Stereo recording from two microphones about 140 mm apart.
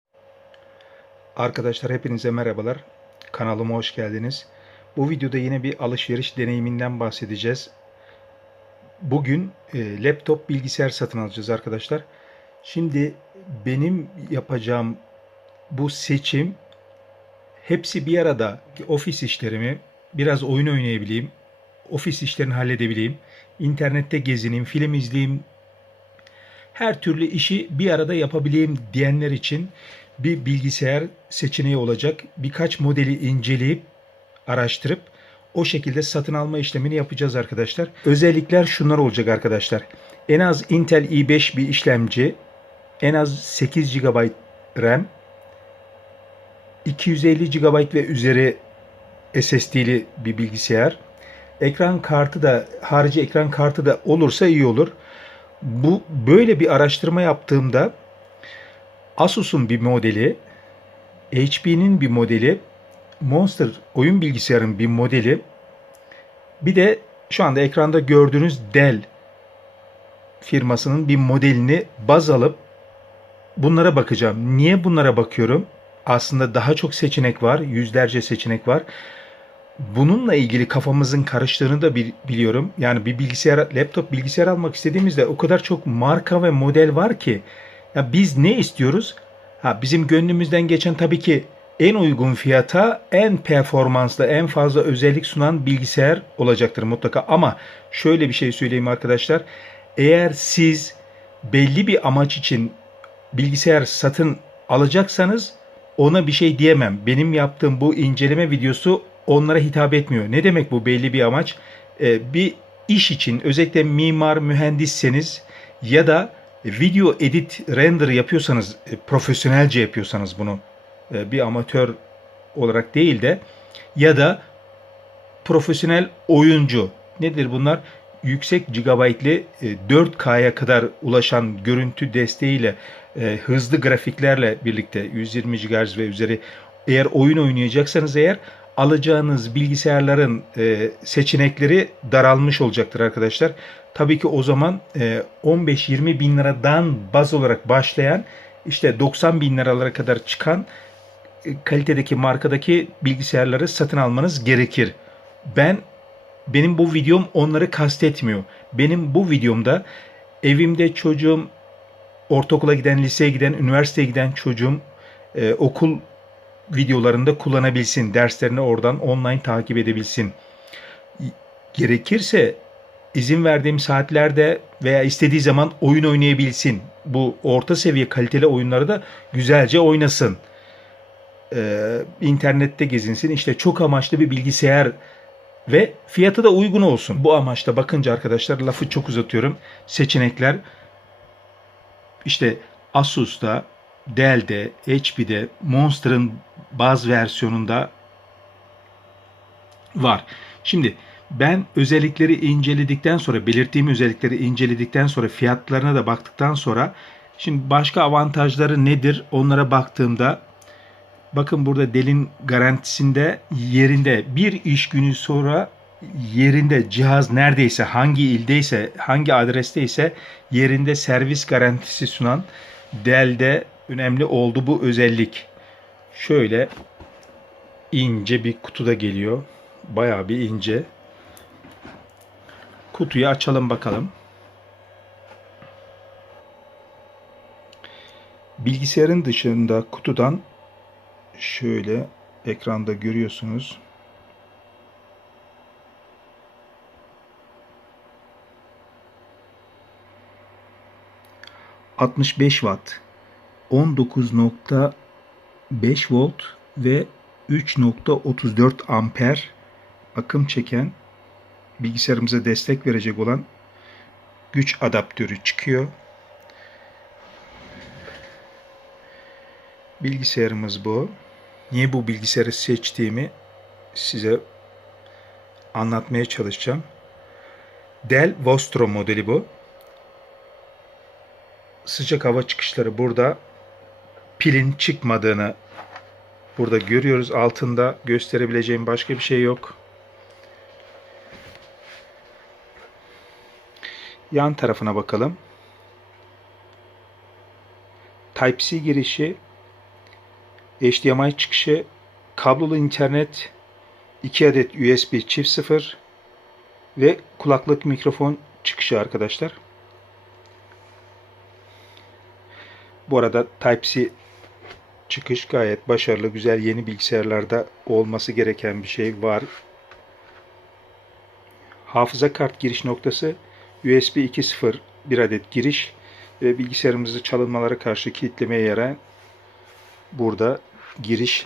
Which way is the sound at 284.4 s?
5° left (ahead or behind).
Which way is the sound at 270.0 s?
10° left (ahead or behind).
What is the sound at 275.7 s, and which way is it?
Speech, 5° left (ahead or behind).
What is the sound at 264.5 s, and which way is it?
Speech, 5° left (ahead or behind).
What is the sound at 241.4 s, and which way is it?
Speech, 5° left (ahead or behind).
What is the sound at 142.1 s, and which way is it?
Speech, centre (ahead or behind).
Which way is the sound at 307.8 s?
10° left (ahead or behind).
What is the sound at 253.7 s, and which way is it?
Speech, 30° left (ahead or behind).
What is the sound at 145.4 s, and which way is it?
Speech, 15° left (ahead or behind).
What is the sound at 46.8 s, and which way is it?
Speech, 15° left (ahead or behind).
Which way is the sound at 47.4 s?
15° left (ahead or behind).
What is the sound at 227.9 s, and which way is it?
Speech, 5° left (ahead or behind).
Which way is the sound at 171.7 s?
Centre (ahead or behind).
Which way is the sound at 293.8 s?
5° left (ahead or behind).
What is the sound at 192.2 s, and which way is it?
Speech, centre (ahead or behind).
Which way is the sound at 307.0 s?
10° left (ahead or behind).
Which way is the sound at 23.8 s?
5° left (ahead or behind).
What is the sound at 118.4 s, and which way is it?
Speech, centre (ahead or behind).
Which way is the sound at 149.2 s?
5° left (ahead or behind).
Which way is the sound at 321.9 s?
10° left (ahead or behind).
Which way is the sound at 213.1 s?
Centre (ahead or behind).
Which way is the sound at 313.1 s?
10° left (ahead or behind).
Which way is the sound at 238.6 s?
10° left (ahead or behind).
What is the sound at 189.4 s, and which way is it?
Speech, centre (ahead or behind).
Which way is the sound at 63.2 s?
25° left (ahead or behind).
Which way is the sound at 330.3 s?
20° left (ahead or behind).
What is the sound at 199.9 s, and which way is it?
Speech, centre (ahead or behind).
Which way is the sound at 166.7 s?
10° left (ahead or behind).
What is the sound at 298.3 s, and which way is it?
Speech, 10° left (ahead or behind).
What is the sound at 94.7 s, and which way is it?
Speech, 10° left (ahead or behind).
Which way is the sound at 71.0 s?
Centre (ahead or behind).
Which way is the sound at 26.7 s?
10° left (ahead or behind).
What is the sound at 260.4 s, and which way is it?
Speech, 5° left (ahead or behind).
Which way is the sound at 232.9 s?
5° left (ahead or behind).